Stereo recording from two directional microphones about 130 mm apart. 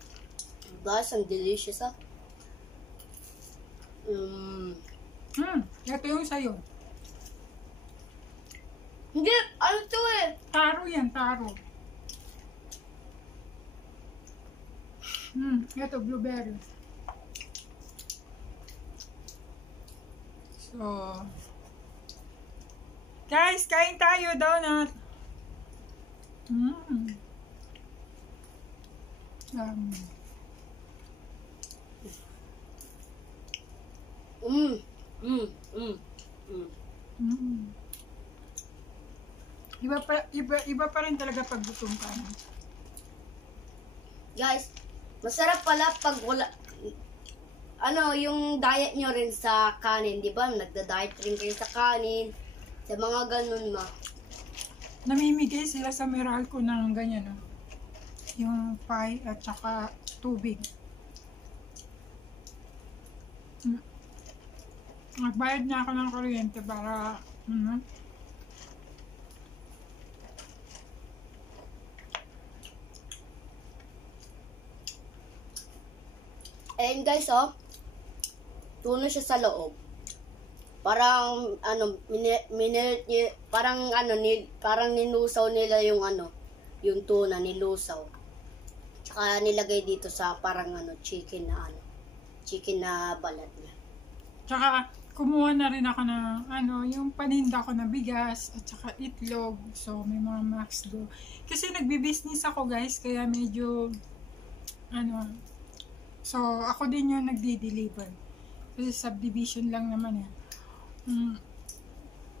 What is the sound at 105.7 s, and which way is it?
A woman's voice, 5° left (ahead or behind).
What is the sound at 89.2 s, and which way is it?
A woman's voice, 30° right (ahead or behind).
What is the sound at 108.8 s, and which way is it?
Speech, 5° left (ahead or behind).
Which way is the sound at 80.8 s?
30° right (ahead or behind).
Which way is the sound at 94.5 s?
5° left (ahead or behind).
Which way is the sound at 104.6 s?
Centre (ahead or behind).